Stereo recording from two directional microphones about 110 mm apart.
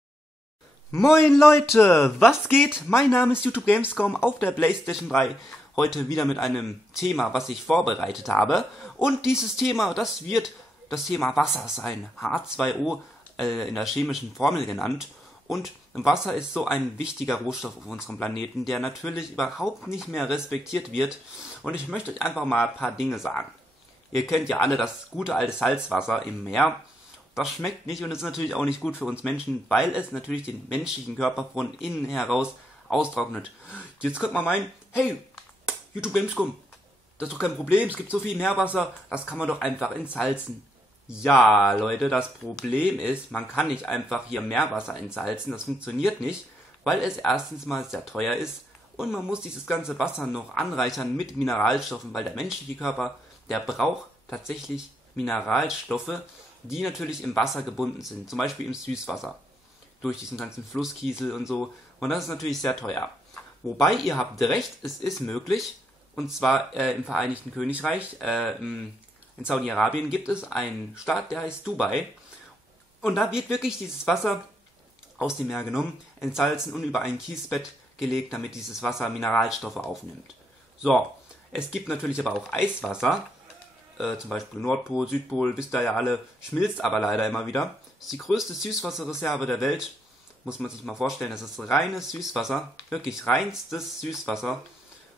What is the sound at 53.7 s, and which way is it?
Speech, 10° left (ahead or behind).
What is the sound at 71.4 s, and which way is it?
Speech, 5° right (ahead or behind).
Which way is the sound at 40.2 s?
5° left (ahead or behind).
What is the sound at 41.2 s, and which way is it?
Speech, 20° left (ahead or behind).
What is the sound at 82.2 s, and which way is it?
Speech, 10° left (ahead or behind).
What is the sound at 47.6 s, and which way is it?
Speech, 5° right (ahead or behind).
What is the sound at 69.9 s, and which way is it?
Speech, 10° right (ahead or behind).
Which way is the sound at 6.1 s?
5° left (ahead or behind).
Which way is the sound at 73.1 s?
5° right (ahead or behind).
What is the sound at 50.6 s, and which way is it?
Speech, centre (ahead or behind).